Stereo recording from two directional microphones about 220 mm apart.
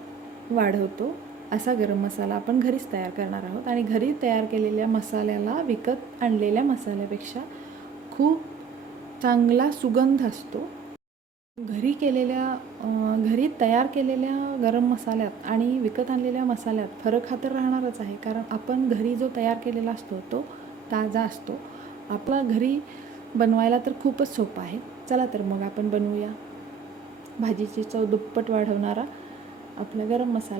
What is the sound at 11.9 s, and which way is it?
A woman's voice, 35° right (ahead or behind).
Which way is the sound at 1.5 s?
35° right (ahead or behind).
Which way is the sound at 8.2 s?
40° right (ahead or behind).